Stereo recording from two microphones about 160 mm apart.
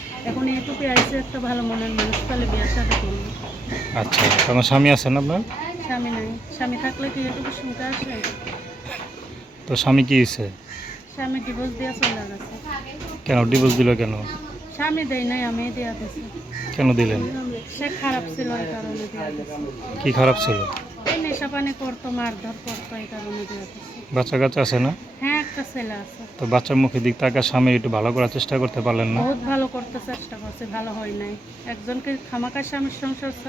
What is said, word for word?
এখন এইটুকু আইসে একটা ভালো মনের মানুষ পেলে বিয়ে শাদী করবো। আচ্ছা, কারণ স্বামী আছেন আপনার? স্বামী নাই। স্বামী থাকলে কি এটুকু শুনতে আসে? তো স্বামী কি হয়েছে? স্বামী ডিভোর্স দিয়ে চলে গেছে। কেন ডিভোর্স দিল কেন? স্বামী দেয় নাই, আমি দেয়া দিয়েছি। কেন দিলেন? সে খারাপ ছিল, এই কারণে দেয়া দিয়েছি। কি খারাপ ছিল? এই নেশা পানি করতো, মারধর করতো, এই কারণে দেয়া দিয়েছি। বাচ্চা কাচ্চা আছে না? হ্যাঁ, একটা ছেলে আছে। তো বাচ্চার মুখের দিক তাকে স্বামী একটু ভালো করার চেষ্টা করতে পারলেন না? বহুত ভালো করতে চেষ্টা করছে, ভালো হয় নাই। একজনকে খামাকা স্বামীর সংসার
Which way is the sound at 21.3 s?
15° left (ahead or behind).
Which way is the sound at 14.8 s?
15° left (ahead or behind).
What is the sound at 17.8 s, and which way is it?
Speech, 10° left (ahead or behind).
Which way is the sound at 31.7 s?
15° left (ahead or behind).